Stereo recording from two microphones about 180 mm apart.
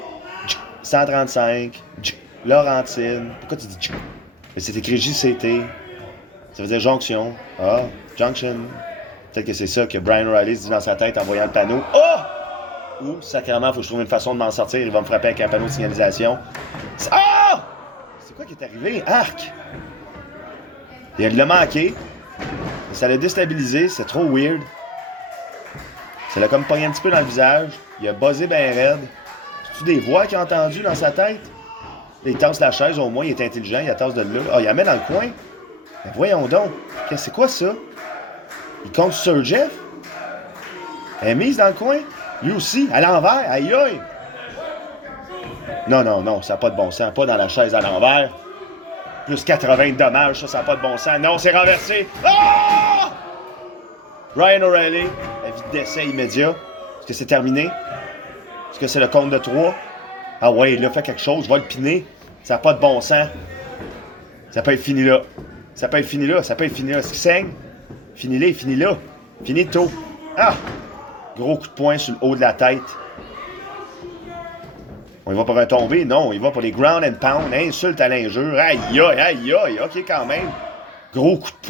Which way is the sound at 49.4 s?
40° left (ahead or behind).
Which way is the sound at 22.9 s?
45° left (ahead or behind).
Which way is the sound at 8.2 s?
45° left (ahead or behind).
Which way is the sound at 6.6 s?
45° left (ahead or behind).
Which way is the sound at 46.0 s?
50° left (ahead or behind).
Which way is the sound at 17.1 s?
45° left (ahead or behind).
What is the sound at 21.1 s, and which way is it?
Speech, 45° left (ahead or behind).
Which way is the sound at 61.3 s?
45° left (ahead or behind).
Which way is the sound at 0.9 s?
45° left (ahead or behind).